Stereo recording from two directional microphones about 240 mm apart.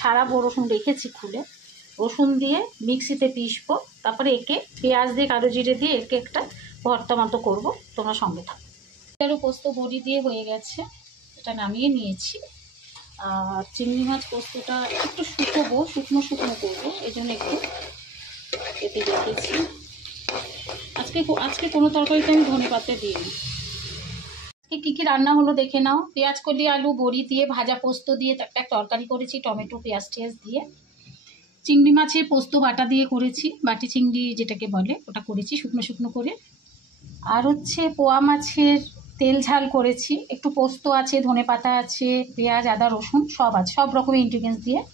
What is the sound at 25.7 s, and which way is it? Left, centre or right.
Speech, centre.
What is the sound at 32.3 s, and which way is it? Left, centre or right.
Speech, right.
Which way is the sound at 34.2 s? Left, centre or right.
Centre.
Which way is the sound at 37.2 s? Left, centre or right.
Centre.